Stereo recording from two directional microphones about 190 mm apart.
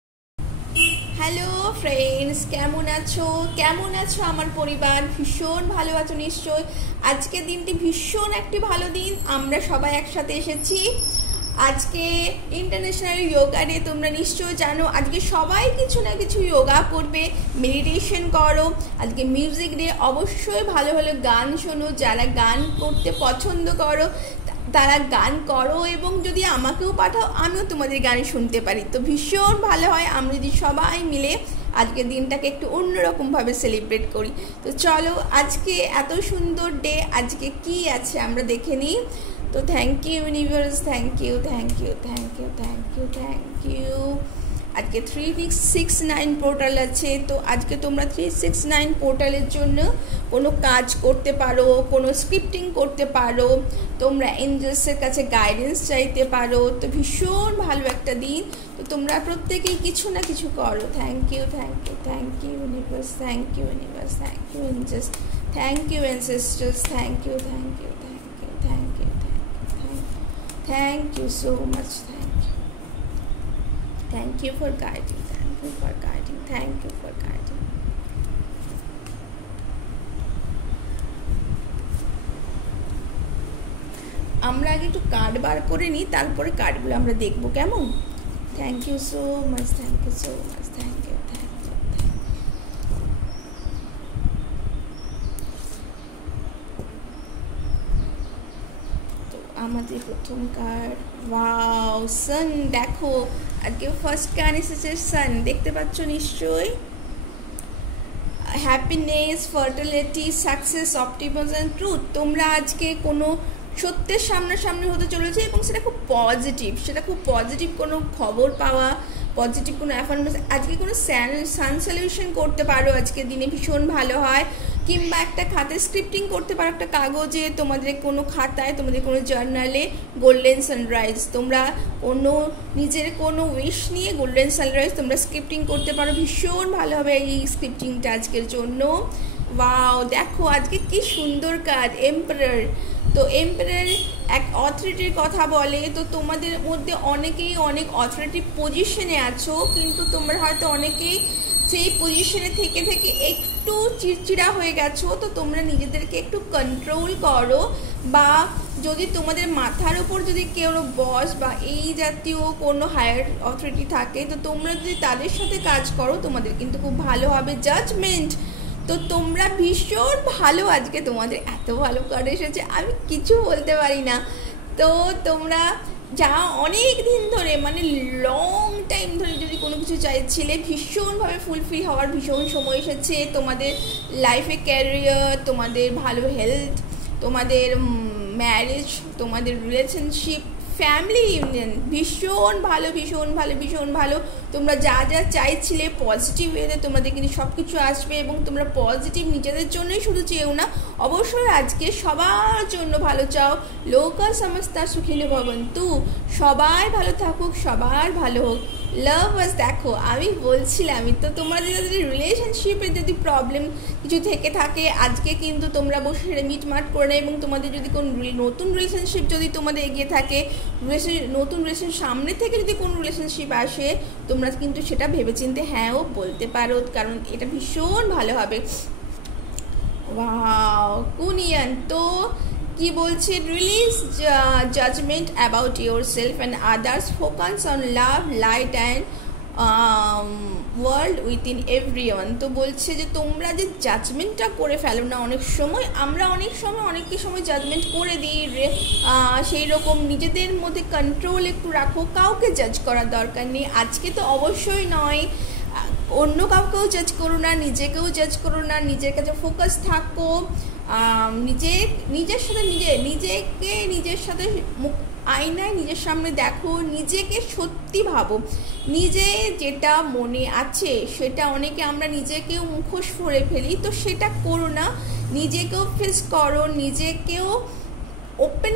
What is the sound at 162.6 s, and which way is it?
A woman's voice, 50° right (ahead or behind).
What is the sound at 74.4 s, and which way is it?
A woman's voice, 50° right (ahead or behind).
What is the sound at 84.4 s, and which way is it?
A woman's voice, 55° right (ahead or behind).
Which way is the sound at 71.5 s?
50° right (ahead or behind).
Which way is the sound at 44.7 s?
50° right (ahead or behind).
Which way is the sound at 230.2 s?
50° right (ahead or behind).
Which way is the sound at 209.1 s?
45° right (ahead or behind).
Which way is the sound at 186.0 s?
50° right (ahead or behind).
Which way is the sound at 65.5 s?
45° right (ahead or behind).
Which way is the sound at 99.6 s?
50° right (ahead or behind).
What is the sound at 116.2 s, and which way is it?
A woman's voice, 45° right (ahead or behind).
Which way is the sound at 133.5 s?
45° right (ahead or behind).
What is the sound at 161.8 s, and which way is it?
A woman's voice, 50° right (ahead or behind).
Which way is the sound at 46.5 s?
50° right (ahead or behind).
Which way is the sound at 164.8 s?
50° right (ahead or behind).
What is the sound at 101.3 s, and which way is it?
A woman's voice, 50° right (ahead or behind).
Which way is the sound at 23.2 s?
45° right (ahead or behind).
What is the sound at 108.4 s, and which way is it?
A woman's voice, 50° right (ahead or behind).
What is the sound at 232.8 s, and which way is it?
Speech, 50° right (ahead or behind).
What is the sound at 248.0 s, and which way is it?
Speech, 50° right (ahead or behind).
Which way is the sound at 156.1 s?
50° right (ahead or behind).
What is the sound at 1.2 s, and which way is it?
A woman's voice, 40° right (ahead or behind).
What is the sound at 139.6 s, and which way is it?
A woman's voice, 50° right (ahead or behind).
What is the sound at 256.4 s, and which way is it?
A woman's voice, 50° right (ahead or behind).